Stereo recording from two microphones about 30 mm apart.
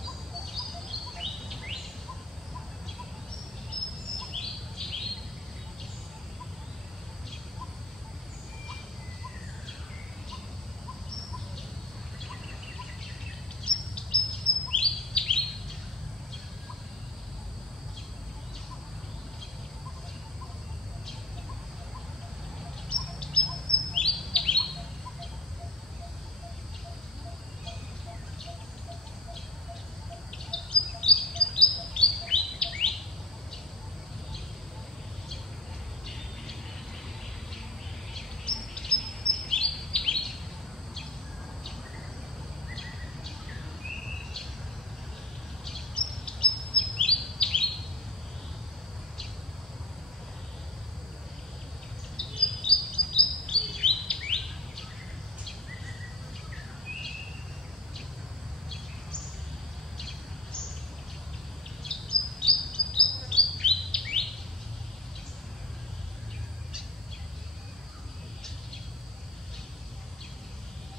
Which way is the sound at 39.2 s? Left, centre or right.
Left.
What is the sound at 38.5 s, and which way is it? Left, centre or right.
Bird, left.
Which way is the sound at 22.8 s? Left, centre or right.
Left.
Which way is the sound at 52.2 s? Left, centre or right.
Left.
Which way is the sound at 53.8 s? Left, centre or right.
Left.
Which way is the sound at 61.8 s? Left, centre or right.
Left.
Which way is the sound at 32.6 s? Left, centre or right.
Left.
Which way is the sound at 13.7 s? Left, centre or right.
Left.